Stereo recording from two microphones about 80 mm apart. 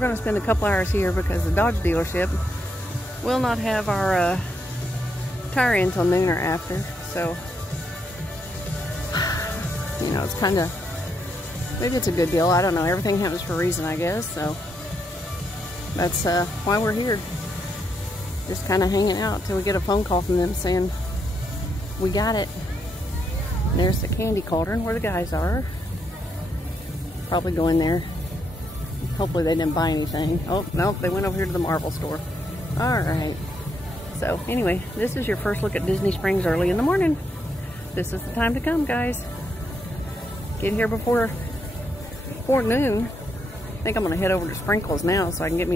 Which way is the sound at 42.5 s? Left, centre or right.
Left.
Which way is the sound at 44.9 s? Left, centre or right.
Left.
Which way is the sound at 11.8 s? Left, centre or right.
Left.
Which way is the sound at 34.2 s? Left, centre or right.
Left.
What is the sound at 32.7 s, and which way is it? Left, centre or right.
Speech, left.